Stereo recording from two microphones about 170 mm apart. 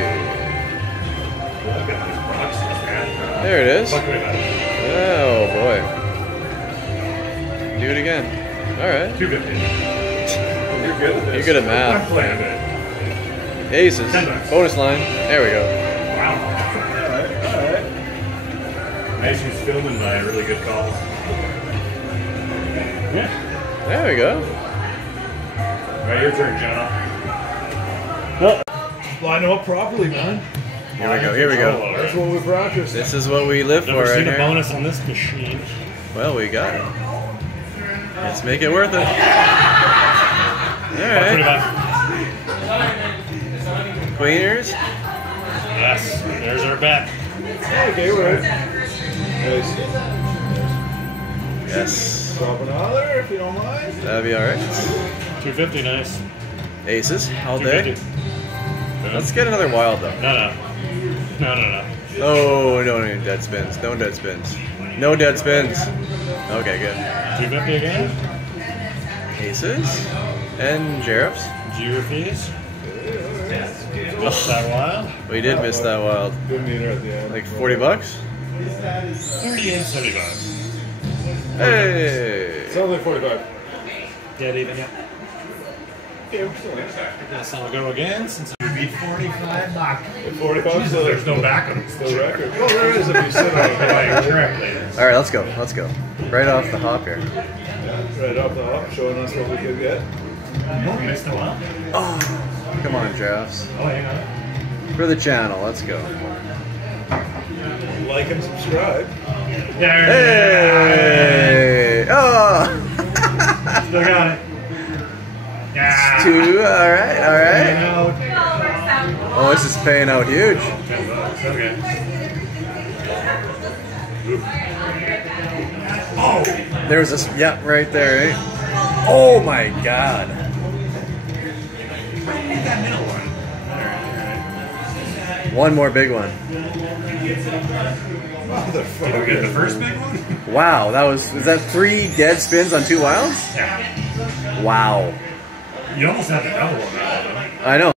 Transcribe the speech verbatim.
Look at these boxes, man. There it is. Oh boy. Do it again. Alright. two fifty. You're good at this. You're good at math. I'm playing it. Aces. Bonus line. There we go. Wow. Alright, alright. Nice, he's filming my really good calls. Yeah. There we go. Alright, your turn, John. Oh. Line them up properly, man. Here we go, here we go. That's what we practice. This is what we live for right here. Never seen a bonus on this machine. Well, we got it. Let's make it worth it. Alright. Queeners? Yes, there's our bet. Okay, we're in. Yes. Drop another if you don't mind. That'd be alright. two fifty, nice. Aces, all day. Let's get another wild though. No, no. No, no, no. Oh, no, no dead spins. No dead spins. No dead spins. Okay, good. two fifty again? Aces. And Giraffes. Giraffes. Missed that wild. We did miss that wild. Good meter at the end. Like forty bucks? thirty and seventy-five. Hey! Sounds like forty-five. Dead even, yeah. Guess I'll go again since we beat forty-five bucks. forty-five, so there's no backup. It's the record. Well, there is if you sit on it correctly. Alright, let's go. Let's go. Right off the hop here. Yeah, right off the hop, showing us what we could get. You missed a while. Oh, come on, Giraffes. Oh, hang on. For the channel, let's go. Like and subscribe. Hey! Oh! Still got it. Yeah. Two, alright, alright. Oh, this is paying out huge. ten bucks, okay. Oh! There's a, yeah, right there, eh? Oh my god. That middle one. One more big one. Did we get the first big one? Wow, that was, is that three dead spins on two wilds? Yeah. Wow. You almost had the double on that one, though. I know.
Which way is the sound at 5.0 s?
5° left (ahead or behind).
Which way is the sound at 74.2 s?
10° left (ahead or behind).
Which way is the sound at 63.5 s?
10° left (ahead or behind).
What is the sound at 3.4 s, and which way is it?
Speech, 5° left (ahead or behind).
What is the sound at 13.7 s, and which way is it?
Speech, 5° left (ahead or behind).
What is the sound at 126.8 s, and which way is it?
Speech, 15° left (ahead or behind).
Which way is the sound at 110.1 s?
15° left (ahead or behind).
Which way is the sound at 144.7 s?
10° left (ahead or behind).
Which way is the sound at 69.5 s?
10° left (ahead or behind).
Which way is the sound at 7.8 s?
5° left (ahead or behind).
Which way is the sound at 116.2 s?
15° left (ahead or behind).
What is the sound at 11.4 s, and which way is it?
Speech, 5° left (ahead or behind).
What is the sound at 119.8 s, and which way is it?
Speech, 15° left (ahead or behind).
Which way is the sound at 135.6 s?
15° left (ahead or behind).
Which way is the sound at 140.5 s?
15° left (ahead or behind).